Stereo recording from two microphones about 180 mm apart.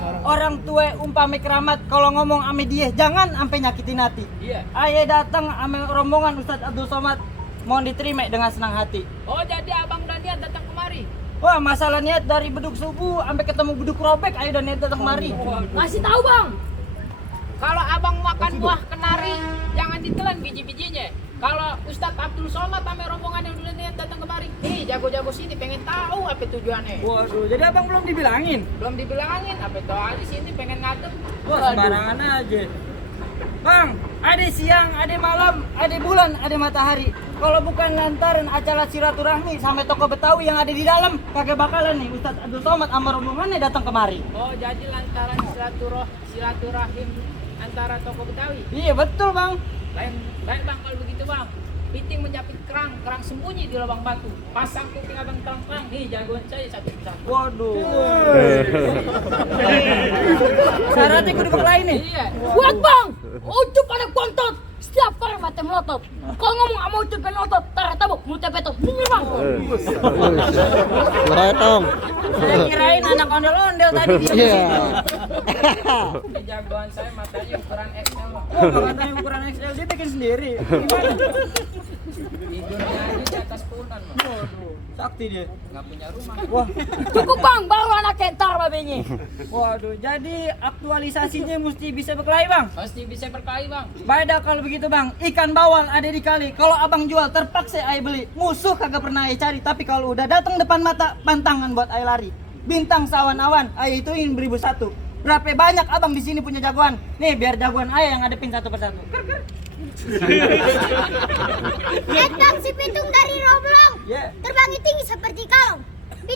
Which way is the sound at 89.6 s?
90° left.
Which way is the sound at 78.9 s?
70° left (ahead or behind).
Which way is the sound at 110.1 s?
70° left (ahead or behind).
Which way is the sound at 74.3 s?
50° left (ahead or behind).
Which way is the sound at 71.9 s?
85° left.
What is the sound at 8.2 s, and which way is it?
Speech, 35° left (ahead or behind).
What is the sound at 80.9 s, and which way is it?
Speech, 75° left (ahead or behind).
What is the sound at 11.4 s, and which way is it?
Speech, 35° left (ahead or behind).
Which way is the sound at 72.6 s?
90° left.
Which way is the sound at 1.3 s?
40° left (ahead or behind).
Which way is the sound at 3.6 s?
15° left (ahead or behind).